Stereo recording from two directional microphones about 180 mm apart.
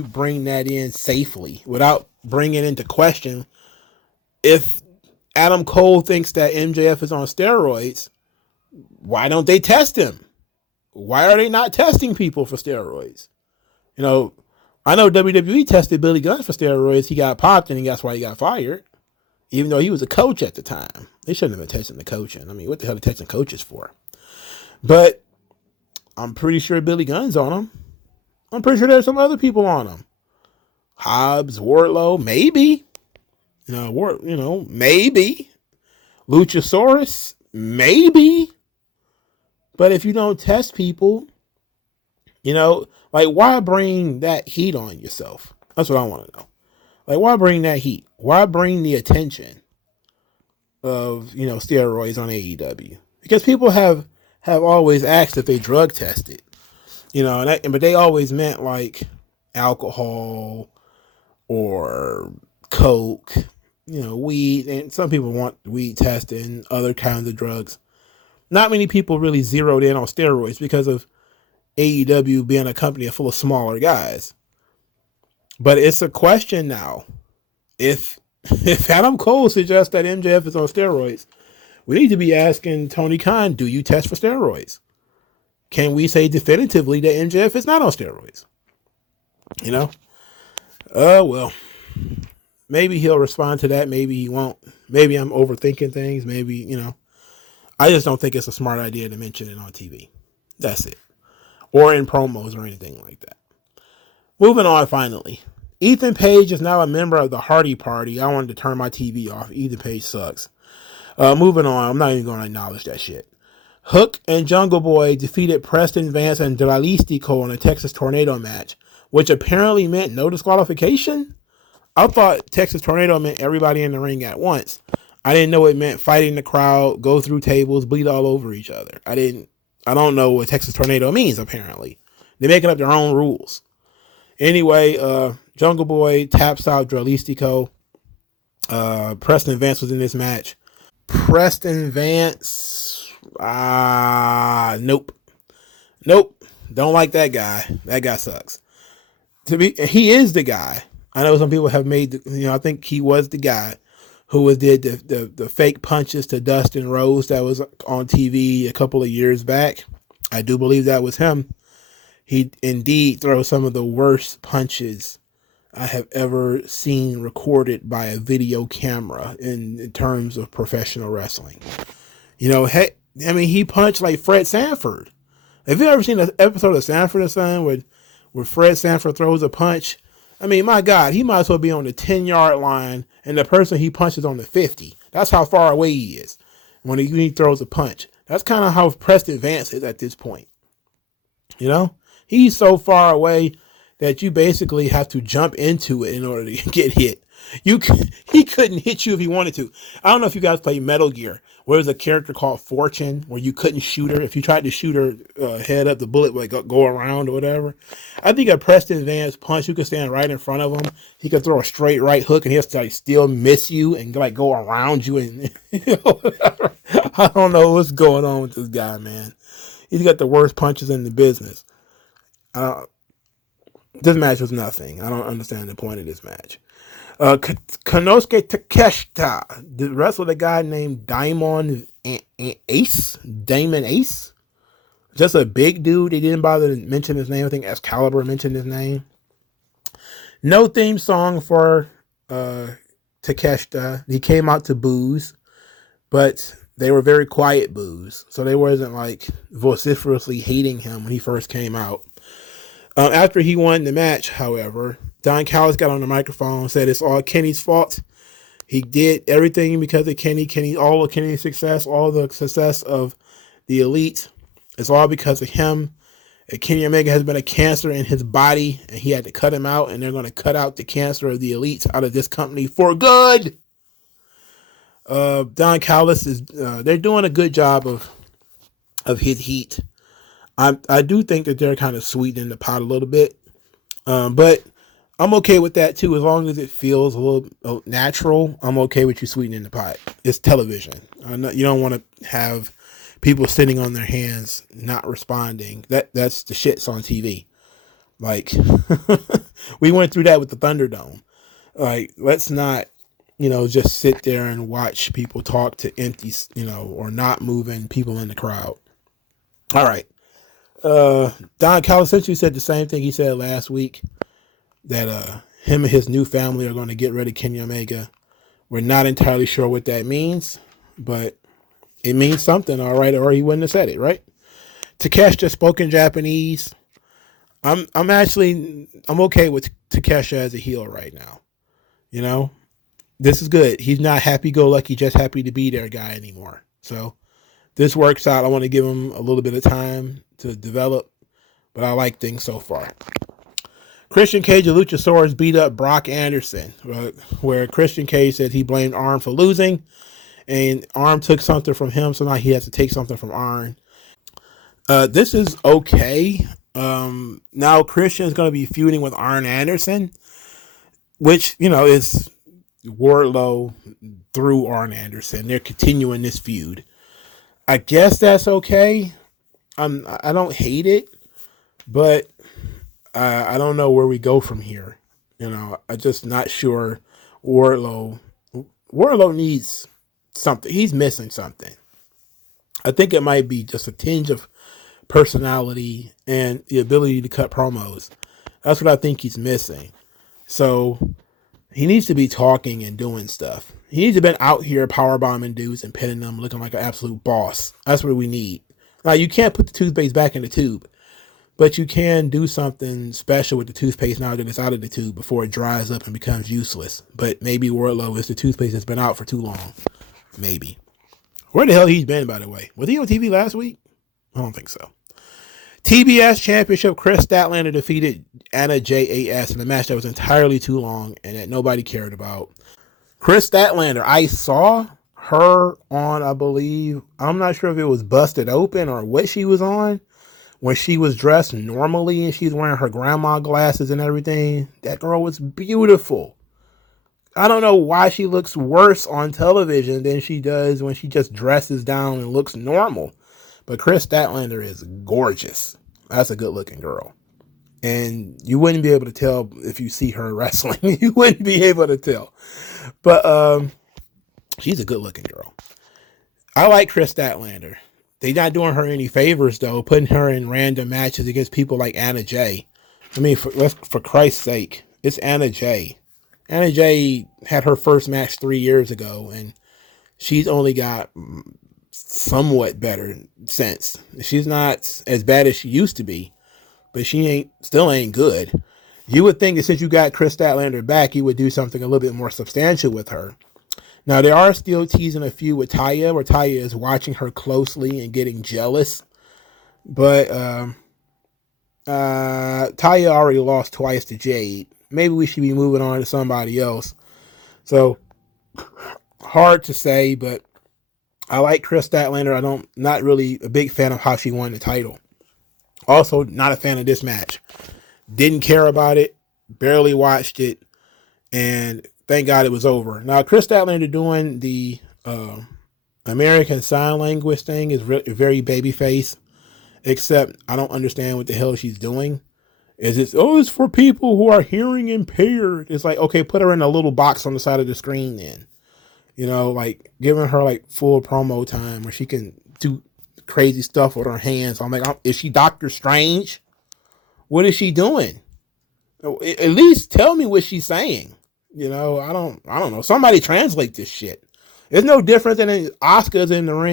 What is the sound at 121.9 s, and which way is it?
A man's voice, 40° left (ahead or behind).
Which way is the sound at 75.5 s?
40° left (ahead or behind).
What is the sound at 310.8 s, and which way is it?
Speech, 35° left (ahead or behind).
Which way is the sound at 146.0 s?
35° left (ahead or behind).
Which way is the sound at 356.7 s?
40° left (ahead or behind).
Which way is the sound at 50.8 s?
25° left (ahead or behind).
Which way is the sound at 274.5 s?
45° left (ahead or behind).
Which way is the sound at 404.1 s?
30° left (ahead or behind).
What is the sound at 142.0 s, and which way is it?
A man's voice, 35° left (ahead or behind).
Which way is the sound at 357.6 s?
45° left (ahead or behind).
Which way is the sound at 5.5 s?
30° left (ahead or behind).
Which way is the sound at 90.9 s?
45° left (ahead or behind).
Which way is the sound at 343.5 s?
40° left (ahead or behind).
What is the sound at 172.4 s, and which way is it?
Speech, 45° left (ahead or behind).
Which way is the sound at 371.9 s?
35° left (ahead or behind).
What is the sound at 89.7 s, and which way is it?
Speech, 45° left (ahead or behind).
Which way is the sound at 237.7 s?
20° left (ahead or behind).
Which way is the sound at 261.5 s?
45° left (ahead or behind).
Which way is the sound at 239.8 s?
30° left (ahead or behind).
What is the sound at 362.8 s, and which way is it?
Speech, 35° left (ahead or behind).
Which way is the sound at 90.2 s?
50° left (ahead or behind).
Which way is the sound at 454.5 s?
35° left (ahead or behind).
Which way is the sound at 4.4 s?
35° left (ahead or behind).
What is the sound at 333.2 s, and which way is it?
Speech, 40° left (ahead or behind).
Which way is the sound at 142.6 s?
25° left (ahead or behind).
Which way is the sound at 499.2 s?
25° left (ahead or behind).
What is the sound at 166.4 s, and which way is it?
Speech, 30° left (ahead or behind).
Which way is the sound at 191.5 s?
35° left (ahead or behind).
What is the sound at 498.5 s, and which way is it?
Cough, 10° left (ahead or behind).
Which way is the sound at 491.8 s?
20° left (ahead or behind).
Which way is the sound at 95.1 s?
40° left (ahead or behind).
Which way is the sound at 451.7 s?
20° left (ahead or behind).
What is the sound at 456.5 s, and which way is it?
Speech, 45° left (ahead or behind).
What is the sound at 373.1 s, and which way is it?
Speech, 35° left (ahead or behind).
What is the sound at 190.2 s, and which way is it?
Speech, 30° left (ahead or behind).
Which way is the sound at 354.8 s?
35° left (ahead or behind).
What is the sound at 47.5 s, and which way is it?
Speech, 35° left (ahead or behind).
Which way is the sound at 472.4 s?
25° left (ahead or behind).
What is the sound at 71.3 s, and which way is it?
Speech, 40° left (ahead or behind).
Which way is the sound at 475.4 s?
30° left (ahead or behind).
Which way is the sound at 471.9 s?
35° left (ahead or behind).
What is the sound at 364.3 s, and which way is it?
Speech, 40° left (ahead or behind).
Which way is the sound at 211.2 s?
25° left (ahead or behind).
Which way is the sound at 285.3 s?
40° left (ahead or behind).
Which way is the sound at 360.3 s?
50° left (ahead or behind).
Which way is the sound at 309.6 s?
40° left (ahead or behind).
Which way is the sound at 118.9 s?
30° left (ahead or behind).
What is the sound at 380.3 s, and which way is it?
Speech, 25° left (ahead or behind).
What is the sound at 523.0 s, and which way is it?
Speech, 30° left (ahead or behind).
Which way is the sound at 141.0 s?
20° left (ahead or behind).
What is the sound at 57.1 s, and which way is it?
Speech, 35° left (ahead or behind).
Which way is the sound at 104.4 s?
30° left (ahead or behind).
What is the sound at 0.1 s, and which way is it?
Speech, 25° left (ahead or behind).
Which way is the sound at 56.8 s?
20° left (ahead or behind).